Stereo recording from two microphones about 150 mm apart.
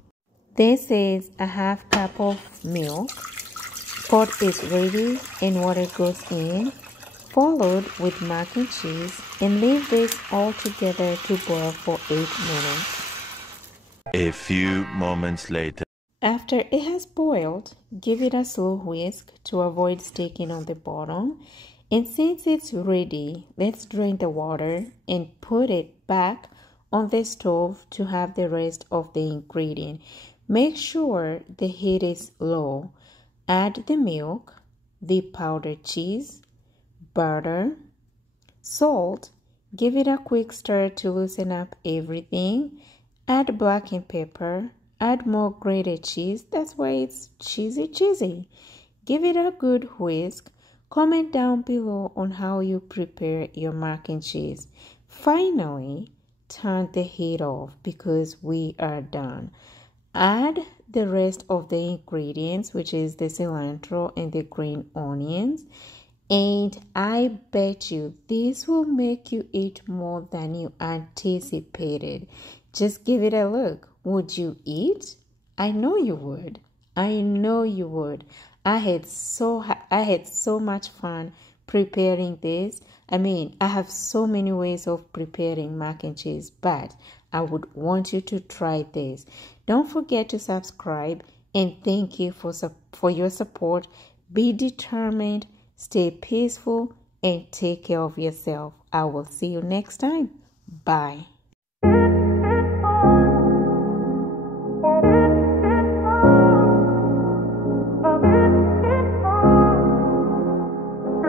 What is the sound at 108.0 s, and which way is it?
Music, centre (ahead or behind).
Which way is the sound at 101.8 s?
Centre (ahead or behind).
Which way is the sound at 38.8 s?
20° left (ahead or behind).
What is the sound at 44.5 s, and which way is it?
A woman's voice, 25° left (ahead or behind).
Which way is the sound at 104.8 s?
Centre (ahead or behind).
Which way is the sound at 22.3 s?
25° left (ahead or behind).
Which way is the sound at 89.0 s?
20° left (ahead or behind).